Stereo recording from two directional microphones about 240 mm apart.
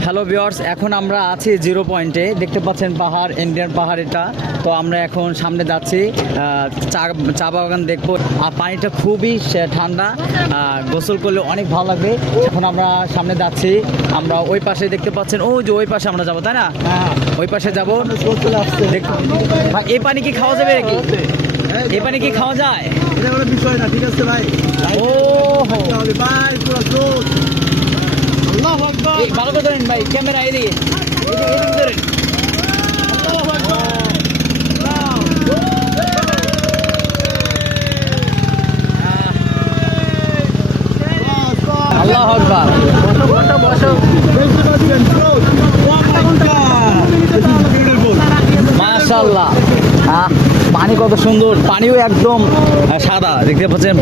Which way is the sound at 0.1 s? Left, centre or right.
Right.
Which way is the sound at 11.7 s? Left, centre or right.
Right.